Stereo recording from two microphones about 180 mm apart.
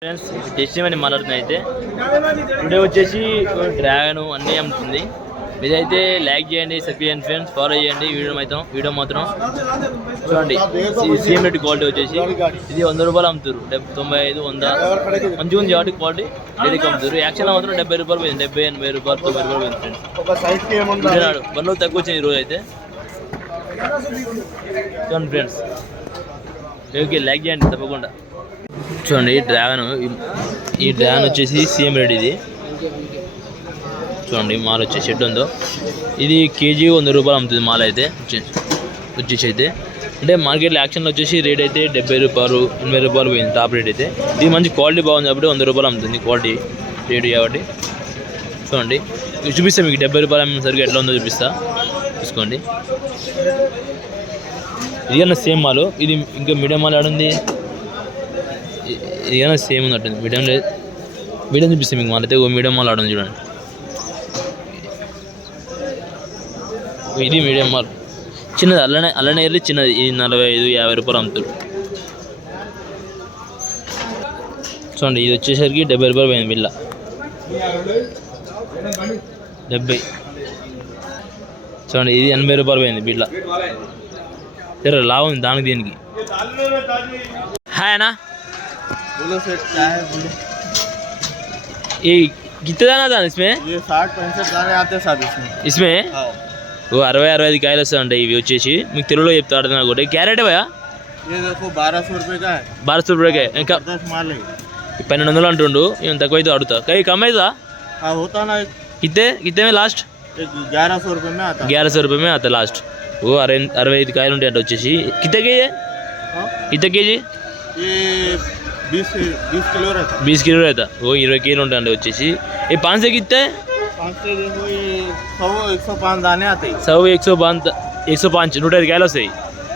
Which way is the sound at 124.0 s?
50° right (ahead or behind).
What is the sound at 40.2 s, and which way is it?
Speech, 5° right (ahead or behind).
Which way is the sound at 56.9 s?
40° left (ahead or behind).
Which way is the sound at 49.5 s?
15° right (ahead or behind).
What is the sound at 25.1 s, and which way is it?
Speech, 10° right (ahead or behind).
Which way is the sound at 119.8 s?
10° right (ahead or behind).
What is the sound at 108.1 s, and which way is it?
Speech, 5° right (ahead or behind).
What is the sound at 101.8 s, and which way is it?
Speech, 5° right (ahead or behind).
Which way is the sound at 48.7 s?
Centre (ahead or behind).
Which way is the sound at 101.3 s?
30° right (ahead or behind).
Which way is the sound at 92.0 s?
5° right (ahead or behind).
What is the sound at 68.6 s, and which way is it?
Speech, 10° right (ahead or behind).